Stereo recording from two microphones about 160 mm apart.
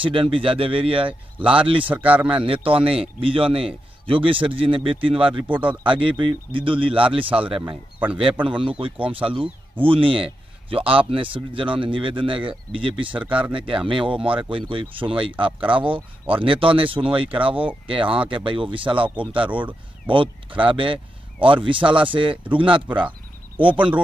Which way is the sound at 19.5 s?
10° right (ahead or behind).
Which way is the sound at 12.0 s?
35° right (ahead or behind).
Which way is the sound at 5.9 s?
35° right (ahead or behind).